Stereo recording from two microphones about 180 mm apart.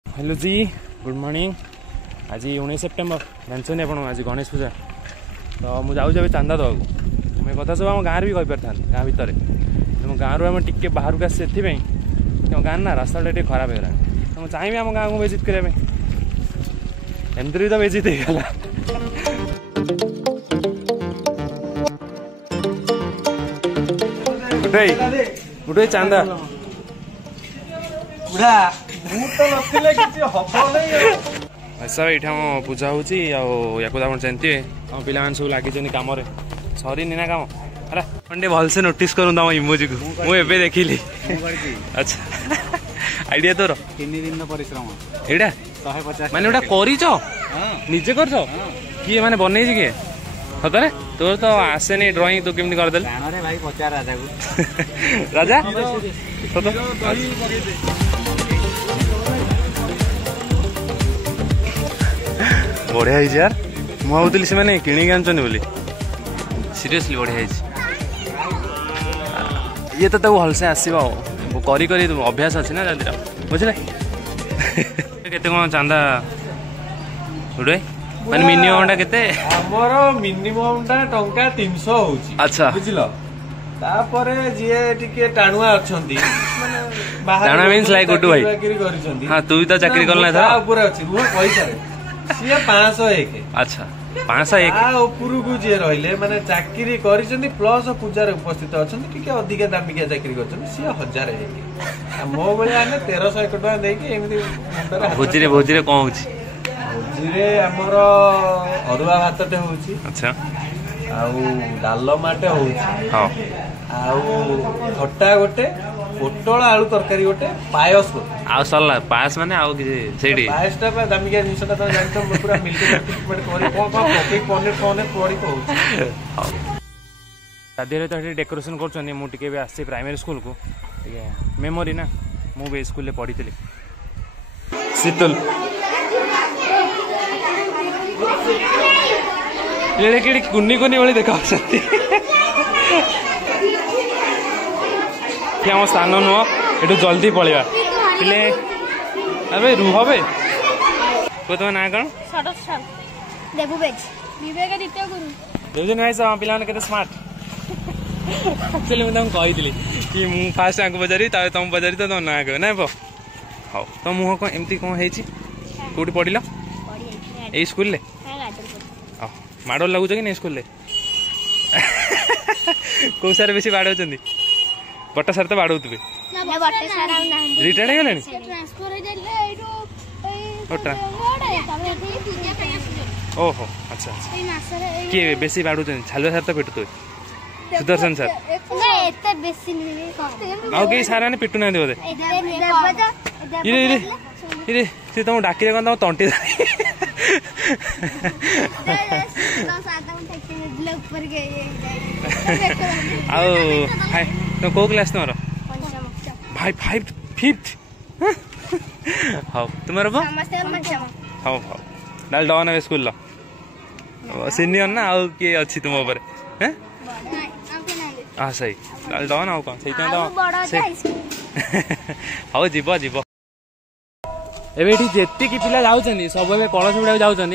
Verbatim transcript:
Hello जी, good morning. आज उन्नीस September जानते आप आज गणेश पूजा। तो मुझे जाऊँ चांदा दवा मुझे कथा सब आम गाँव भी कहीपर था गाँ भितर तुम गाँव आम टे बाहर को आसे तुम गाँव ना रास्ता टे खराब होगा तो मुझे चाहिए आम गाँव को विजिट करने एमती तो विजिट होगा। उठे चांदा सब ये पूजा हो जानते हम पिला सब लगे कम सरी ना कम है टे भलसे नोटिस करूँ तुम इमोजी को मुझे देखिली। अच्छा आइडिया तोर तीन दिन परिश्रम यहाँ माने गोटा करजे कर किए माने बन किए सतरे तोर तो आसे नहीं ड्रॉइंग तू केमती करदे भाई पचार राजा को राजा बढ़िया है यार मुझे से मैंने किणी बोली सीरियसली बढ़िया है ये तो तक भलसे आसो करी करी अभ्यास अच्छी ना जल्दी बुझे के चांदा उड़े माने मिनिमम टा केते हमर मिनिमम टा टंका तीन सौ होची। अच्छा बुझिलो तापरे जे टिके टाणुआ अछंती माने बाहर टाणुआ मींस लाइक गुड भाई चाकरी करिसंती। हां तू भी तो चाकरी करना था ऊपर अछि वो पैसा रे सिया पाँच सौ एक। अच्छा पाँच सौ एक आ ऊपर को जे रहले माने चाकरी करिसंती प्लस पूजा रे उपस्थित अछंती टिके अधिक दामिका चाकरी करछंती सिया हजार एक मो बळे आने तेरह सौ एक टका देके एमिति भोजी रे भोजी रे कोन होची भोजी आमर अरुआ भातटे होची। अच्छा आउ डालमाटे होची। हां आउ खट्टा गोटे पोटल आलू तरकारी गोटे पायस गोटे आ सरला पायस माने आउ कि सेडी पायसटा पा दामिका जिंसटा त जानतो पूरा मिल्क ट्रीटमेंट करी कोन कोन पकेट पनीर कोने पड़ी होची। दादी तो डेकोरेशन करछनी मु टिके भी आसी प्राइमरी स्कूल को टिके मेमोरी ना मु भी स्कूल ले पढ़ी थली शीतल ये कि कुन्नी कुन्नी वाली देखा आम स्थान नुह ये जल्दी पलैया पिले अबे रुह बे को तुम ना कौन देखुन भाई सब पिला के स्मार्ट एक्चुअली मुझे कही कि मुझे फास्ट आपको पचारि तुम पचारि तो तुम ना कह ना पो हाँ तो मुह कौन एमती कौन होटी पढ़ल यही स्कूल माड़ लगुच कि नहीं स्कूल कौ सारे बेसी बाड़ बटा सार तो बाड़ रिटायर्ड हो गले ओहो अच्छा अच्छा किए बेसी बाड़ छालुआ सार तो पिटु सुदर्शन सर आउ कई सार मैंने पिटु ना बोधे इरे सी तुम डाक तुम तंटी तुम कौ क्लास तुम भाई फाइव फिफ्थ हाँ तुम हाँ हाँ ना डन स्कूल सीनियर ना आउ किए अच्छी तुम ऊपर हाँ सही डन आउ कौन से हाँ जीव जीव एबे जीत पिला जाऊँ सब कलश बुड़ा जाऊँ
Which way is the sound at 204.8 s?
10° left (ahead or behind).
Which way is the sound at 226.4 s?
25° left (ahead or behind).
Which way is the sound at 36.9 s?
Centre (ahead or behind).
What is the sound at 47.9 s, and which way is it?
Speech, 25° left (ahead or behind).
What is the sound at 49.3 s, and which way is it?
Speech, 10° left (ahead or behind).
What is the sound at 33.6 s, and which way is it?
Speech, 5° left (ahead or behind).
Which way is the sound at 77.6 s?
Centre (ahead or behind).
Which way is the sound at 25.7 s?
5° right (ahead or behind).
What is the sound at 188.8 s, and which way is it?
A child's voice, 25° left (ahead or behind).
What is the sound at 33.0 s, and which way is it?
Speech, 10° left (ahead or behind).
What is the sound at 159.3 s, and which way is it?
Speech, 30° right (ahead or behind).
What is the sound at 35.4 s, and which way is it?
Speech, 40° right (ahead or behind).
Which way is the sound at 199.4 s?
10° left (ahead or behind).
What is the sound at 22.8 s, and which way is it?
Music, centre (ahead or behind).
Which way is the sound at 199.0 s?
20° left (ahead or behind).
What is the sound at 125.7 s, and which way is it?
A man's voice, centre (ahead or behind).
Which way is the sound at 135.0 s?
5° left (ahead or behind).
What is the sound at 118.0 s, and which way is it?
A man's voice, 5° right (ahead or behind).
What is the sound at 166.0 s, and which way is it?
Speech, 5° left (ahead or behind).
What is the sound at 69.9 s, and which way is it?
Speech, 15° left (ahead or behind).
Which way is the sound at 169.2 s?
Centre (ahead or behind).